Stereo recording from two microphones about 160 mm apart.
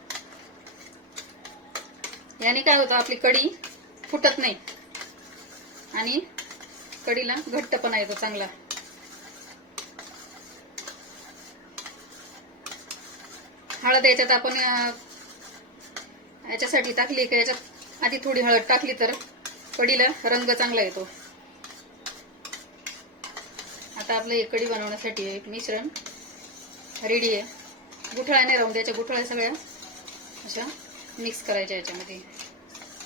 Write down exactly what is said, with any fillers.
याने काय होतं, आपली कढी फुटत नाही आणि कढीला घट्टपणा येतो चांगला. हळद याच्यात आपण याच्यासाठी टाकली की याच्यात आधी थोडी हळद टाकली तर कढीला रंग चांगला येतो. आता आपलं हे कढी बनवण्यासाठी एक मिश्रण रेडी आहे. गुठळ्या नाही राहून द्यायच्या, गुठळ्या सगळ्या अशा मिक्स करायच्या याच्यामध्ये.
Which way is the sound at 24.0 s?
60° right (ahead or behind).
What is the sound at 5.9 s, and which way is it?
Speech, 60° right (ahead or behind).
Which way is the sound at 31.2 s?
55° right (ahead or behind).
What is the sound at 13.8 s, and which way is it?
Speech, 60° right (ahead or behind).